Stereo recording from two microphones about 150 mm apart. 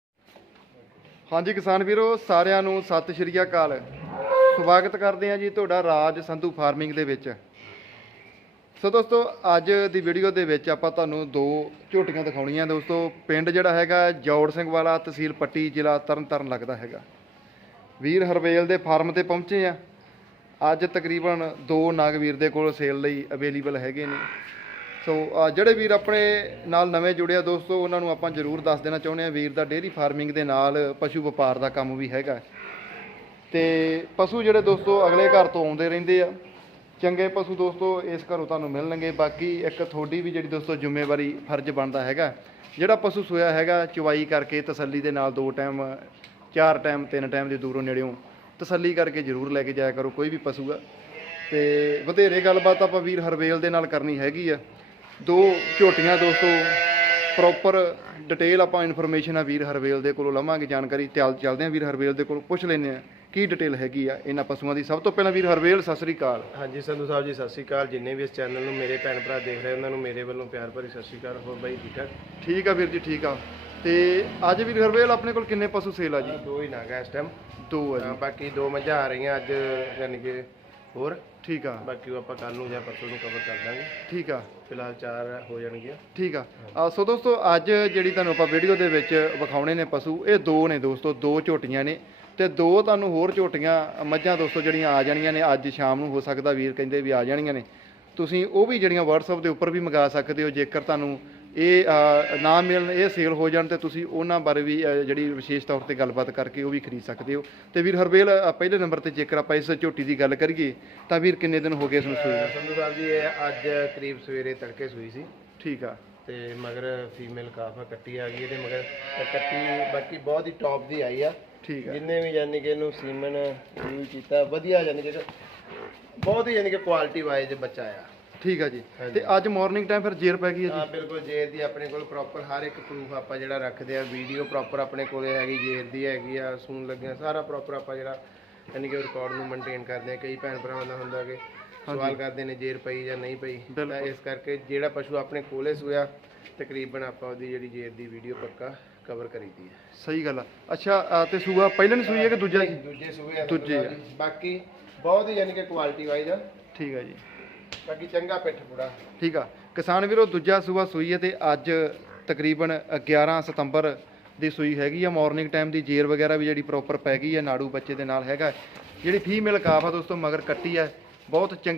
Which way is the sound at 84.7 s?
5° left (ahead or behind).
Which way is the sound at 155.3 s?
45° left (ahead or behind).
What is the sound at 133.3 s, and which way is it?
A man's voice, 5° right (ahead or behind).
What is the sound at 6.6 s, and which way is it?
A man's voice, 15° right (ahead or behind).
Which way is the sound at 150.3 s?
5° right (ahead or behind).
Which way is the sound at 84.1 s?
5° right (ahead or behind).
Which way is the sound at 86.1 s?
10° right (ahead or behind).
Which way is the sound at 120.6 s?
35° left (ahead or behind).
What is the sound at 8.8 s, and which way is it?
A man's voice, 15° right (ahead or behind).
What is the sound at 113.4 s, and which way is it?
Speech, 5° right (ahead or behind).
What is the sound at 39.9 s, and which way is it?
Speech, centre (ahead or behind).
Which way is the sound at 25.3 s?
15° right (ahead or behind).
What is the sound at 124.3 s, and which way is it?
Speech, 30° left (ahead or behind).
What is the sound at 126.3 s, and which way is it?
Speech, 25° left (ahead or behind).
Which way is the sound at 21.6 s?
5° right (ahead or behind).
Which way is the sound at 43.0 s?
10° right (ahead or behind).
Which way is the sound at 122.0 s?
15° left (ahead or behind).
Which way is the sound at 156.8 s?
5° right (ahead or behind).